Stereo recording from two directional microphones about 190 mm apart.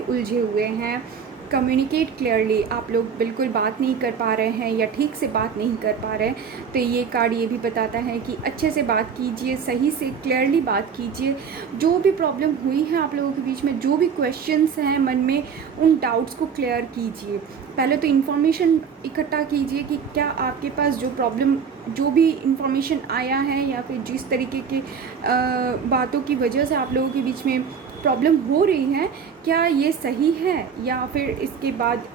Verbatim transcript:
उलझे हुए हैं, कम्युनिकेट क्लियरली, आप लोग बिल्कुल बात नहीं कर पा रहे हैं या ठीक से बात नहीं कर पा रहे हैं, तो ये कार्ड ये भी बताता है कि अच्छे से बात कीजिए, सही से क्लियरली बात कीजिए। जो भी प्रॉब्लम हुई है आप लोगों के बीच में, जो भी क्वेश्चंस हैं मन में, उन डाउट्स को क्लियर कीजिए। पहले तो इन्फॉर्मेशन इकट्ठा कीजिए कि क्या आपके पास जो प्रॉब्लम, जो भी इन्फॉर्मेशन आया है या फिर जिस तरीके के बातों की वजह से आप लोगों के बीच में प्रॉब्लम हो रही है, क्या ये सही है या फिर इसके बाद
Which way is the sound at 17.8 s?
55° right (ahead or behind).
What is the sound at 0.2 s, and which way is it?
A woman's voice, 50° right (ahead or behind).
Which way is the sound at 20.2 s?
55° right (ahead or behind).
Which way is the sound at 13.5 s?
50° right (ahead or behind).